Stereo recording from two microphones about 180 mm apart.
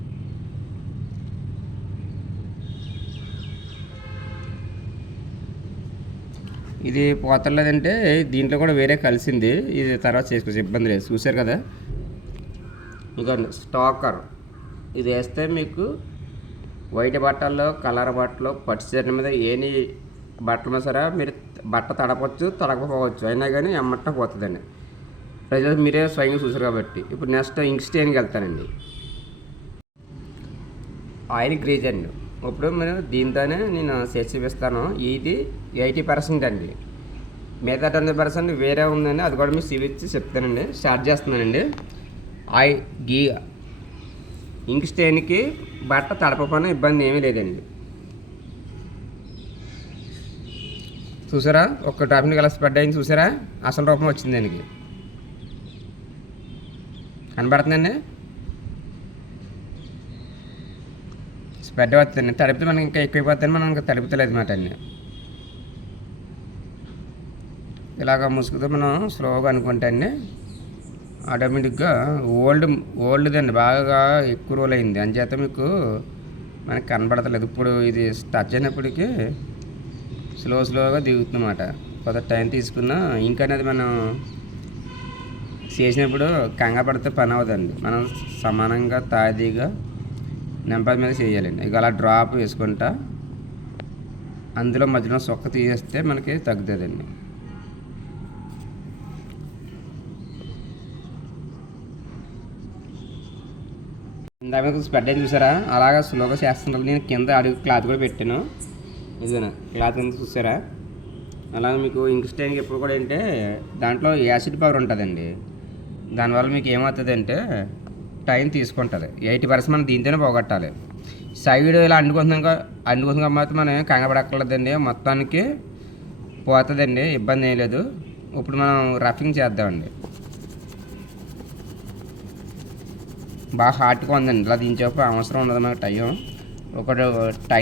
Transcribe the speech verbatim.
ఇది పోతలేదంటే దీంట్లో కూడా వేరే కలిసింది, ఇది తర్వాత చేసుకోవచ్చు, ఇబ్బంది లేదు. చూసారు కదా, ఇదండి స్టాకర్. ఇది వేస్తే మీకు వైట్ బట్టల్లో, కలర్ బట్టలు, పట్టు చీర మీద ఏని బట్టల మీద సరే మీరు బట్ట తడపచ్చు, తడకపోవచ్చు, అయినా కానీ ఎమ్మట్ట పోతుందండి. ప్రజలు మీరే స్వయంగా చూసారు కాబట్టి. ఇప్పుడు నెక్స్ట్ ఇంక్ స్టెయిన్కి వెళ్తానండి. ఆయిల్ గ్రీజ్ అండి. ఇప్పుడు మీరు దీంతోనే నేను సెట్ చూపిస్తాను. ఇది ఎయిటీ పర్సెంట్ అండి, మిగతా ట్వంటీ పర్సెంట్ వేరే ఉందండి, అది కూడా మీకు చూపించి చెప్తానండి. స్టార్ట్ చేస్తున్నానండి. ఆయి గీ ఇంక్ స్టెయిన్కి బట్ట తడపకపోయినా ఇబ్బంది ఏమీ లేదండి. చూసారా, ఒక టాపిక్ కలర్స్ పడ్డాయని చూసారా, అసలు రూపం వచ్చింది దానికి, కనబడుతుందండి. స్ప్రెడ్ అవుతుంది, తడిపితే మనకి ఇంకా ఎక్కువైపోతుంది, మనం ఇంకా తడుపుతలేదు అన్నమాట అండి. ఇలాగ ముసుగుతో మనం స్లోగా అనుకుంటే అండి ఆటోమేటిక్గా ఓల్డ్ ఓల్డ్ది అండి, బాగా ఎక్కువ రోజులు అయింది, అంచేత మీకు మనకి కనబడతలేదు. ఇప్పుడు ఇది టచ్ అయినప్పటికీ స్లో స్లోగా దిగుతుందన్నమాట. కొంత టైం తీసుకున్నా ఇంకా అనేది మనం చేసినప్పుడు కంగారు పడితే పని అవుతుందండి. మనం సమానంగా తాజీగా నెంపర్ మీద చేయాలండి. ఇక అలా డ్రాప్ వేసుకుంటా అందులో మధ్యలో సొక్క తీసేస్తే మనకి తగ్గుతుందండి. ఇందాక మీద స్ప్రెడ్ అయింది చూసారా, అలాగా స్లోగా చేస్తున్నారు. నేను కింద అడుగు క్లాత్ కూడా పెట్టాను, ఇదేనా క్లాత్ కింద చూసారా. అలాగే మీకు ఇంక్ స్టెయిన్కి ఎప్పుడు కూడా అంటే దాంట్లో యాసిడ్ పవర్ ఉంటుందండి, దానివల్ల మీకు ఏమవుతుంది అంటే టైం తీసుకుంటుంది. ఎయిటీ పర్సెంట్ మనం దీంతోనే పోగొట్టాలి. సైడ్ ఇలా అండుకుంటున్నాక అండుకుంటున్నా కాబట్టి మనం కంగపడక్కర్లేదండి, మొత్తానికి పోతుందండి, ఇబ్బంది ఏం లేదు. ఇప్పుడు మనం రఫింగ్ చేద్దామండి. బాగా హార్ట్గా ఉందండి, ఇలా దించేప్పుడు అవసరం ఉండదు మనకు టైం. ఒకటి టైం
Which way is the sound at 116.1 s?
70° left (ahead or behind).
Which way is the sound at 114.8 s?
60° left (ahead or behind).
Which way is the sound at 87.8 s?
80° left.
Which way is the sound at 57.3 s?
70° left (ahead or behind).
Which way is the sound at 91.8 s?
70° left (ahead or behind).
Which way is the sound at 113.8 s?
50° left (ahead or behind).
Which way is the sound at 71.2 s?
75° left (ahead or behind).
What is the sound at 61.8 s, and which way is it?
A man's voice, 75° left (ahead or behind).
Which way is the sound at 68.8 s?
70° left (ahead or behind).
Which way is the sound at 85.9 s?
85° left.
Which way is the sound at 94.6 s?
70° left (ahead or behind).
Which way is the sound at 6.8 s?
55° left (ahead or behind).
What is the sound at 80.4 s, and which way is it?
Speech, 70° left (ahead or behind).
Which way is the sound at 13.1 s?
25° left (ahead or behind).